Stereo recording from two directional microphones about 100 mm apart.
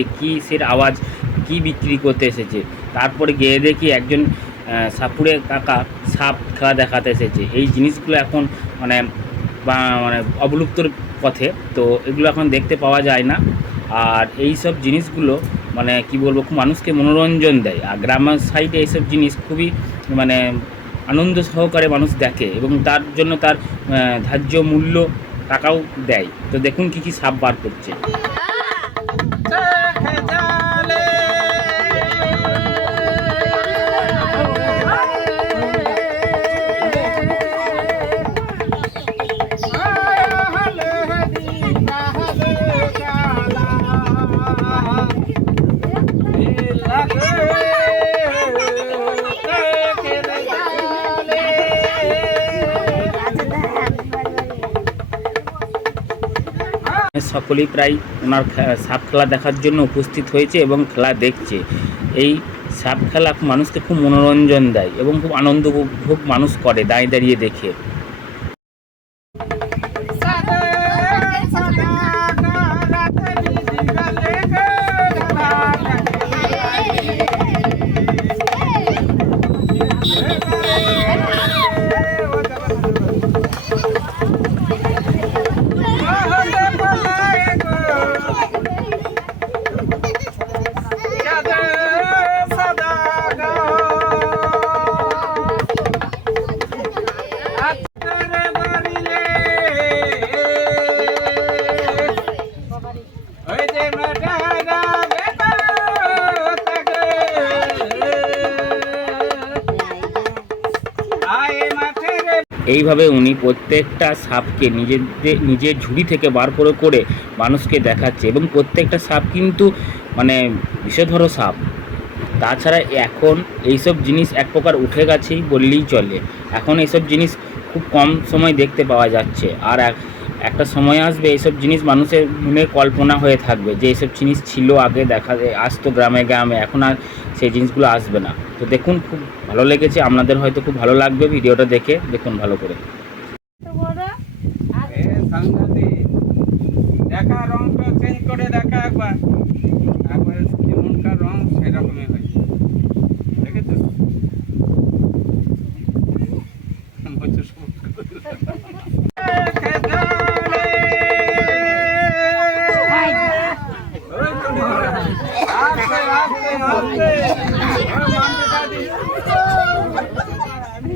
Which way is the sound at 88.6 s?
Centre (ahead or behind).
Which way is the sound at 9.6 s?
20° left (ahead or behind).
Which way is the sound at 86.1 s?
15° left (ahead or behind).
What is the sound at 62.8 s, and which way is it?
Speech, 25° left (ahead or behind).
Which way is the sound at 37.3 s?
15° left (ahead or behind).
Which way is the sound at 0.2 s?
20° left (ahead or behind).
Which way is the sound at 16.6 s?
15° left (ahead or behind).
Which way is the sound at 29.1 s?
15° left (ahead or behind).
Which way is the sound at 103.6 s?
5° right (ahead or behind).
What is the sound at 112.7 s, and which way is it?
Speech, 25° left (ahead or behind).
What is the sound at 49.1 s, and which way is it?
Music, 15° left (ahead or behind).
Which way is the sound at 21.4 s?
15° left (ahead or behind).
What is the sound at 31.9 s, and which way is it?
Music, 20° left (ahead or behind).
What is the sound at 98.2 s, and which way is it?
Music, 15° left (ahead or behind).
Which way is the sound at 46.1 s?
10° left (ahead or behind).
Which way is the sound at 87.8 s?
15° left (ahead or behind).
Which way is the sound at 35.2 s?
Centre (ahead or behind).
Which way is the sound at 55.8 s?
10° left (ahead or behind).